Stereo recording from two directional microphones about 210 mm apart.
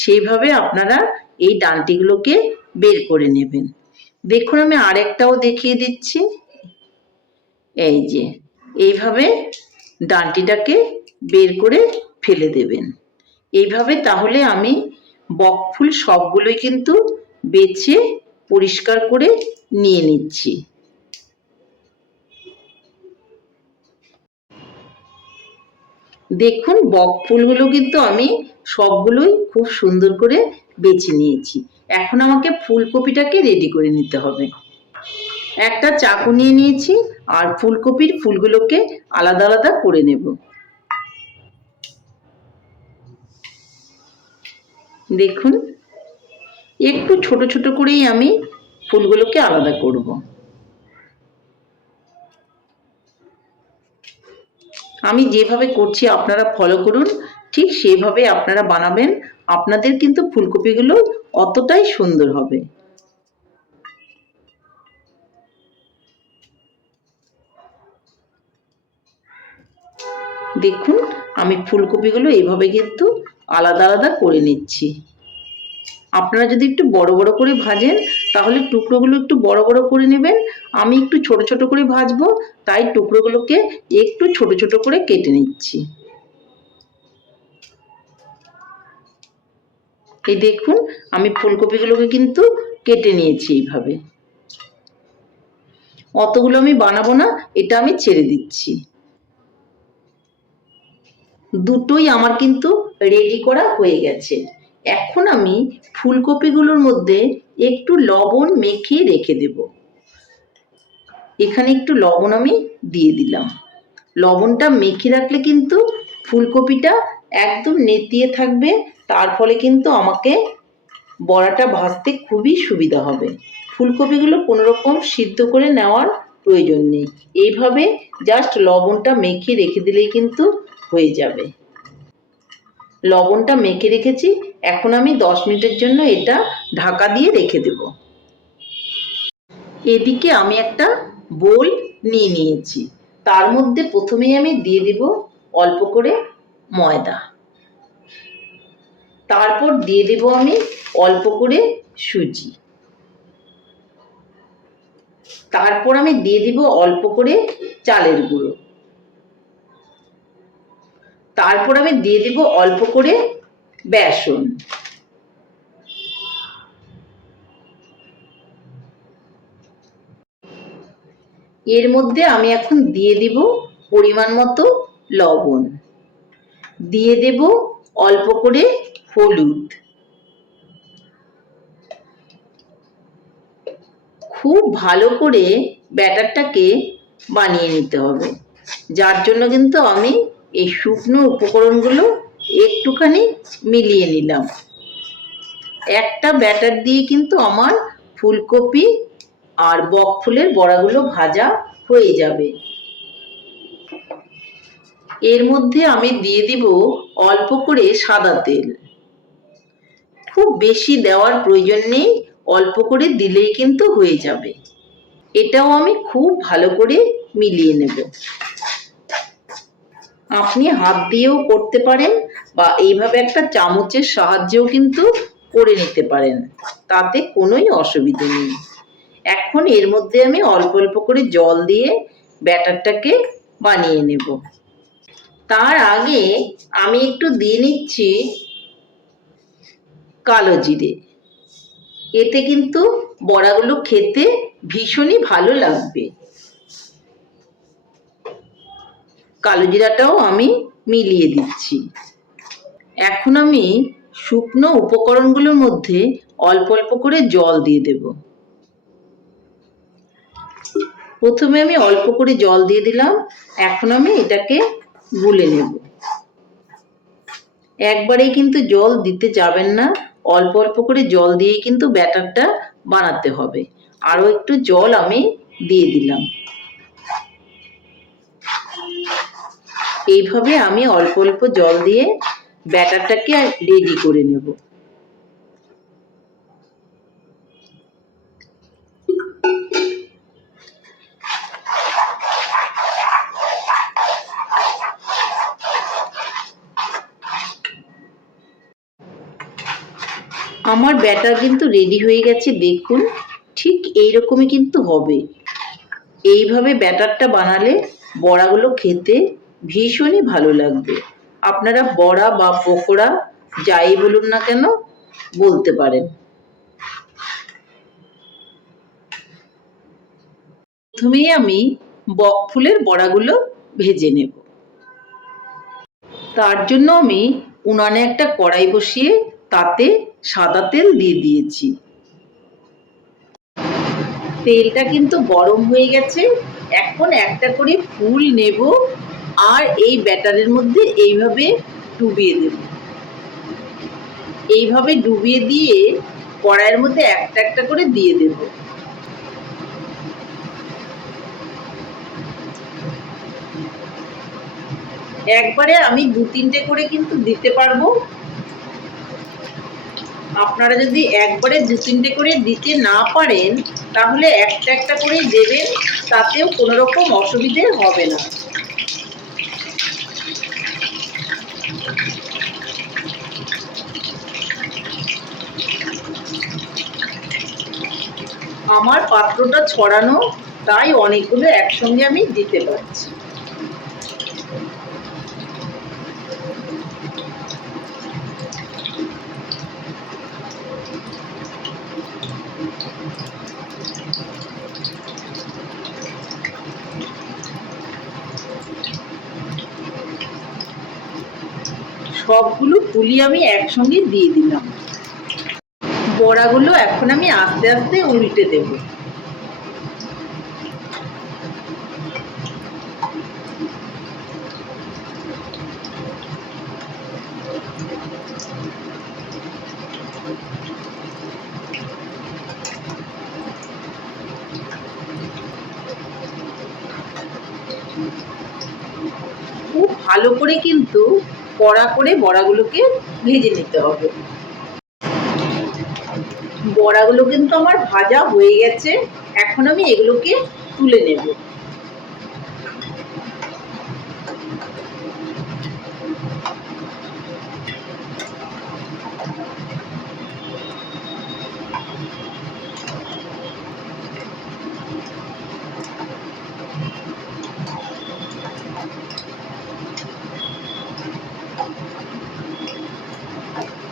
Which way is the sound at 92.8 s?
45° left (ahead or behind).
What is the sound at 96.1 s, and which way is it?
Speech, 50° left (ahead or behind).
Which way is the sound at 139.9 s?
55° left (ahead or behind).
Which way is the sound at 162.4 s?
45° left (ahead or behind).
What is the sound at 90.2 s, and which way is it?
Speech, 50° left (ahead or behind).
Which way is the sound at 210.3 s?
55° left (ahead or behind).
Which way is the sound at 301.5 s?
45° left (ahead or behind).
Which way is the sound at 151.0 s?
40° left (ahead or behind).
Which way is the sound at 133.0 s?
35° left (ahead or behind).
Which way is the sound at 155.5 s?
45° left (ahead or behind).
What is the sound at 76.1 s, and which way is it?
Speech, 50° left (ahead or behind).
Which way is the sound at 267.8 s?
45° left (ahead or behind).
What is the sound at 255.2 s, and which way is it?
Speech, 55° left (ahead or behind).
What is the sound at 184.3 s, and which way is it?
Speech, 45° left (ahead or behind).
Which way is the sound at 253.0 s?
55° left (ahead or behind).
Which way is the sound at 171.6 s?
45° left (ahead or behind).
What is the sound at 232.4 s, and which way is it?
A woman's voice, 50° left (ahead or behind).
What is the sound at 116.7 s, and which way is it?
Speech, 45° left (ahead or behind).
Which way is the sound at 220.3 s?
40° left (ahead or behind).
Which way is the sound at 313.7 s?
45° left (ahead or behind).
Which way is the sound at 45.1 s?
50° left (ahead or behind).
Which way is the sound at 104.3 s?
40° left (ahead or behind).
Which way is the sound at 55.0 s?
50° left (ahead or behind).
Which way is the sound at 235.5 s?
50° left (ahead or behind).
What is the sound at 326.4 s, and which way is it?
A woman's voice, 40° left (ahead or behind).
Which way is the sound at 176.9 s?
45° left (ahead or behind).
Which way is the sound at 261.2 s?
50° left (ahead or behind).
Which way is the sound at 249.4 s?
50° left (ahead or behind).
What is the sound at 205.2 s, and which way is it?
Speech, 50° left (ahead or behind).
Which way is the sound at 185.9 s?
50° left (ahead or behind).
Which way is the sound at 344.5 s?
50° left (ahead or behind).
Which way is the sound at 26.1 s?
50° left (ahead or behind).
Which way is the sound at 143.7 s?
40° left (ahead or behind).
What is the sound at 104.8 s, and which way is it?
Speech, 50° left (ahead or behind).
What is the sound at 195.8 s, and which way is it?
Speech, 50° left (ahead or behind).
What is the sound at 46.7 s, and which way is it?
A woman's voice, 50° left (ahead or behind).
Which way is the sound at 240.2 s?
50° left (ahead or behind).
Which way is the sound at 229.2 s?
50° left (ahead or behind).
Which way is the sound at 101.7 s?
50° left (ahead or behind).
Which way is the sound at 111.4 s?
50° left (ahead or behind).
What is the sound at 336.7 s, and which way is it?
Speech, 50° left (ahead or behind).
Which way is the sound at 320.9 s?
50° left (ahead or behind).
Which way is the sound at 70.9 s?
50° left (ahead or behind).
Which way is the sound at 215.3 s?
50° left (ahead or behind).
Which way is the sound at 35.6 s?
55° left (ahead or behind).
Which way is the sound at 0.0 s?
55° left (ahead or behind).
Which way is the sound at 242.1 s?
50° left (ahead or behind).